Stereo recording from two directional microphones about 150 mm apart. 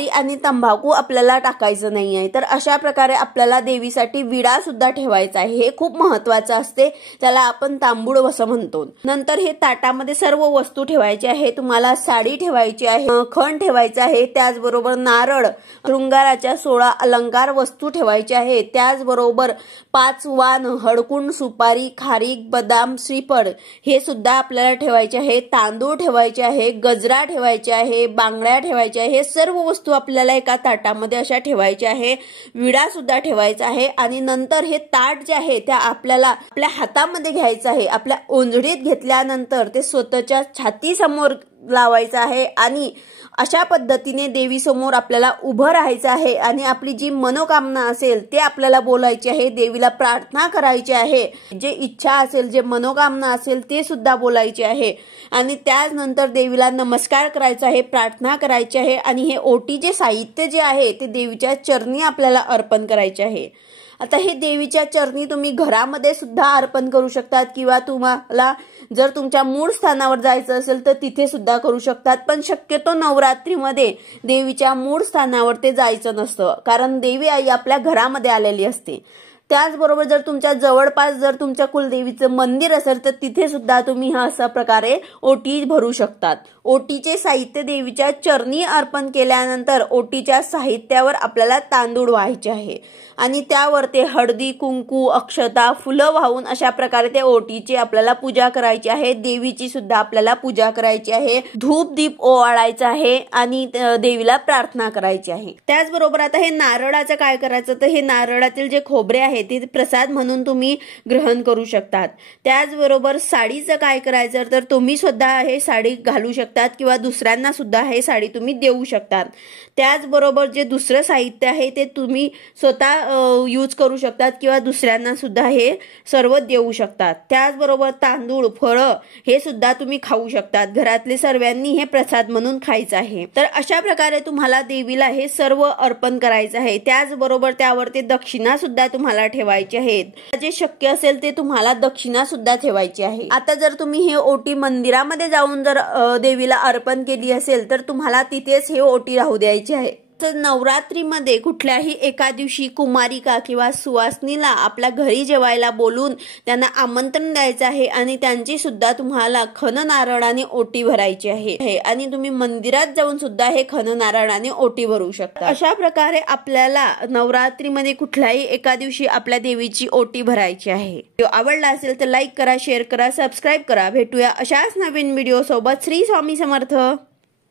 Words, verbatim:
आणि तंबाखू आपल्याला टाकायचं नाहीये। तर अशा प्रकारे आपल्याला देवीसाठी विडा सुद्धा ठेवायचा आहे, हे खूप महत्वाचं असते, त्याला आपण तांबूळ असं म्हणतो। नंतर हे ताटामध्ये सर्व वस्तू ठेवायची आहे, तुम्हाला साडी ठेवायची आहे, खण ठेवायचं आहे, त्याचबरोबर नारळ, शृंगाराच्या सोळा अलंकार वस्तू ठेवायचे आहे, त्याचबरोबर पाच वाण, हळकुंड, सुपारी, खारीक, बदाम, श्रीफळ हे सुद्धा आपल्याला ठेवायचे आहे, तांदूळ ठेवायचे आहे, गजरा ठेवायचे आहे, बांगड्या ठेवायच्या आहे, हे सर्व वस्तू आपल्याला एका ताटामध्ये अशा ठेवायच्या आहे, विडा सुद्धा ठेवायचा आहे। आणि नंतर हे ताट जे आहे त्या आपल्याला आपल्या हातामध्ये घ्यायचं आहे, आपल्या ओंजळीत घेतल्यानंतर ते स्वतःच्या छाती समोर लावायचं आहे आणि अशा पद्धतीने देवी समोर आपल्याला उभं राहायचं आहे आणि आपली जी मनोकामना असेल ते आपल्याला बोलायची आहे, देवीला प्रार्थना करायची आहे, जे इच्छा असेल, जे मनोकामना असेल ते सुद्धा बोलायचे आहे आणि त्यानंतर देवीला नमस्कार करायचा आहे, प्रार्थना करायची आहे आणि हे ओटीचे साहित्य जे आहे ते देवीच्या चरणी आपल्याला अर्पण करायचे आहे। आता हे देवीच्या चरणी तुम्ही घरामध्ये सुद्धा अर्पण करू शकतात किंवा तुम्हाला जर तुमच्या मूळ स्थानावर जायचं असेल तर तिथे सुद्धा करू शकतात, पण शक्यतो नवरात्रीमध्ये देवीच्या मूळ स्थानावर ते जायचं नसतं, कारण देवी आई आपल्या घरामध्ये आलेली असते। त्याचबरोबर जर तुमच्या जवळपास जर तुमच्या कुलदेवीचं मंदिर असेल तर तिथे सुद्धा तुम्ही हा अशा प्रकारे ओटी भरू शकतात। ओटीचे साहित्य देवीच्या चरणी अर्पण केल्यानंतर ओटीच्या साहित्यावर आपल्याला तांदूळ व्हायचे आहे आणि त्यावर ते हळदी, कुंकू, अक्षता, फुलं वाहून अशा प्रकारे ते ओटीची आपल्याला पूजा करायची आहे, देवीची सुद्धा आपल्याला पूजा करायची आहे, धूप दीप ओवाळायचा आहे आणि देवीला प्रार्थना करायची आहे। त्याचबरोबर आता हे नारळाचं काय करायचं, तर हे नारळातील जे खोबरे आहे ते प्रसाद म्हणून तुम्ही ग्रहण करू शकतात। त्याचबरोबर साडीचं काय करायचं, तर तुम्ही सुद्धा हे साडी घालू शकतात किंवा दुसऱ्यांना सुद्धा हे साडी तुम्ही देऊ शकतात। त्याचबरोबर जे दुसरं साहित्य आहे ते तुम्ही स्वतः यूज करू शकतात किंवा दुसऱ्यांना सुद्धा हे सर्व देऊ शकतात। त्याचबरोबर तांदूळ, फळं हे सुद्धा तुम्ही खाऊ शकतात, घरातले सर्वांनी हे प्रसाद म्हणून खायचं आहे। तर अशा प्रकारे तुम्हाला देवीला हे सर्व अर्पण करायचं आहे। त्याचबरोबर त्यावरती दक्षिणा सुद्धा तुम्हाला ठेवायची आहे, जे शक्य असेल ते तुम्हाला दक्षिणा सुद्धा ठेवायची आहे। आता जर तुम्ही हे ओटी मंदिरामध्ये जाऊन जर देवीला अर्पण केली असेल तर तुम्हाला तिथेच हे ओटी राहू द्यायची आहे। तर नवरात्रीमध्ये कुठल्याही एका दिवशी कुमारिका किंवा सुवासिनीला आपल्या घरी जेवायला बोलून त्यांना आमंत्रण द्यायचं आहे आणि त्यांची सुद्धा तुम्हाला खण नारळाने ओटी भरायची आहे आणि तुम्ही मंदिरात जाऊन सुद्धा हे खण नारळाने ओटी भरू शकता। अशा प्रकारे आपल्याला नवरात्रीमध्ये कुठल्याही एका दिवशी आपल्या देवीची ओटी भरायची आहे। व्हिडिओ आवडला असेल तर लाईक करा, शेअर करा, सबस्क्राईब करा। भेटूया अशाच नवीन व्हिडिओ सोबत। श्री स्वामी समर्थ।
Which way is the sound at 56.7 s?
40° right (ahead or behind).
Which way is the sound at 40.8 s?
15° right (ahead or behind).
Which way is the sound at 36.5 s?
45° right (ahead or behind).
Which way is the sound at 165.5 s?
60° right (ahead or behind).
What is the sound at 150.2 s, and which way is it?
A woman's voice, 35° right (ahead or behind).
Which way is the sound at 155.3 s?
50° right (ahead or behind).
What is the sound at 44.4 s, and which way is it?
A woman's voice, 20° right (ahead or behind).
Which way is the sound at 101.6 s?
5° right (ahead or behind).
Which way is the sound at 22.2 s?
25° right (ahead or behind).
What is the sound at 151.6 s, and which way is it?
A woman's voice, 75° right (ahead or behind).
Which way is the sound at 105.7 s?
50° right (ahead or behind).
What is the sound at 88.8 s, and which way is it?
Speech, 15° right (ahead or behind).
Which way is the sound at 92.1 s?
30° right (ahead or behind).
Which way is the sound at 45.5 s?
15° right (ahead or behind).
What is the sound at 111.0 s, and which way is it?
Speech, 65° right (ahead or behind).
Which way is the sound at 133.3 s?
55° right (ahead or behind).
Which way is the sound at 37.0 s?
25° right (ahead or behind).